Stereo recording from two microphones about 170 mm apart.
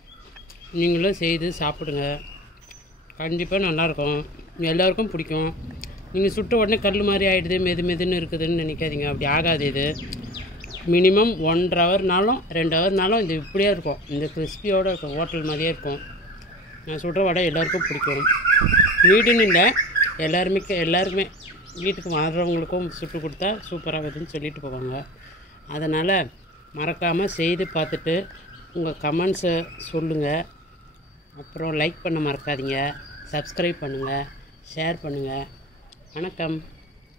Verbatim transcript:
நீங்களும் செய்து சாப்பிடுங்க. கண்டிப்பாக நல்லாயிருக்கும், எல்லாருக்கும் பிடிக்கும். நீங்கள் சுட்ட உடனே கல் மாதிரி ஆகிடுது, மெது மெதுன்னு இருக்குதுன்னு நினைக்காதீங்க. அப்படி ஆகாது. இது மினிமம் ஒன்றரை ஹவர்னாலும் ரெண்டு ஹவர்னாலும் இது இப்படியே இருக்கும். இந்த கிறிஸ்பியோடு இருக்கும், ஹோட்டல் மாதிரியே இருக்கும். நான் சுடுற வடை எல்லாருக்கும் பிடிக்கும். வீடுன்னு இல்லை, எல்லாருமே எல்லாருக்குமே வீட்டுக்கு வர்றவங்களுக்கும் சுட்டு கொடுத்தா சூப்பராக வருதுன்னு சொல்லிட்டு போவாங்க. அதனால் மறக்காமல் செய்து பார்த்துட்டு உங்கள் கமெண்ட்ஸை சொல்லுங்கள். அப்புறம் லைக் பண்ண மறக்காதீங்க, சப்ஸ்கிரைப் பண்ணுங்கள், ஷேர் பண்ணுங்கள். வணக்கம்.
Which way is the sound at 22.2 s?
55° left (ahead or behind).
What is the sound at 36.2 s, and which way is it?
Speech, 45° left (ahead or behind).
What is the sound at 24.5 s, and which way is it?
Speech, 55° left (ahead or behind).